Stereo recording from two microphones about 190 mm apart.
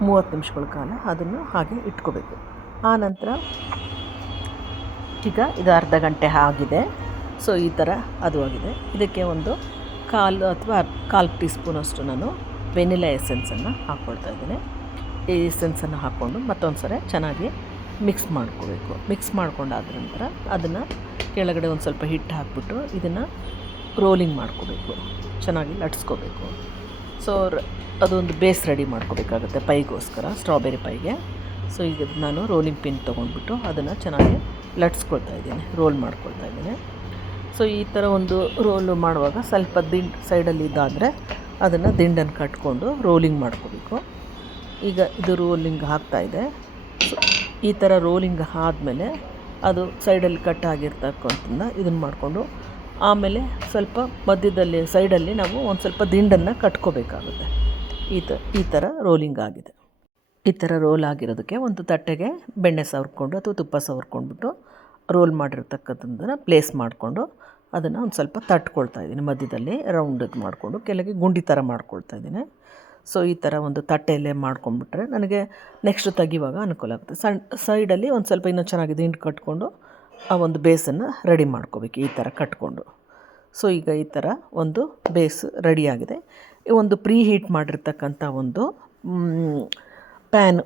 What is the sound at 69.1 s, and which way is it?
Speech, 5° right (ahead or behind).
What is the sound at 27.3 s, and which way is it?
Speech, centre (ahead or behind).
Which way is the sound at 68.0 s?
10° right (ahead or behind).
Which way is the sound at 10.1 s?
5° left (ahead or behind).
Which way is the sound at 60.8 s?
5° right (ahead or behind).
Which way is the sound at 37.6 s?
5° right (ahead or behind).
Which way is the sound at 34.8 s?
Centre (ahead or behind).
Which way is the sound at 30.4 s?
Centre (ahead or behind).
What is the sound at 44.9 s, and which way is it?
Speech, 15° right (ahead or behind).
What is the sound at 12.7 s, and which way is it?
Speech, 5° right (ahead or behind).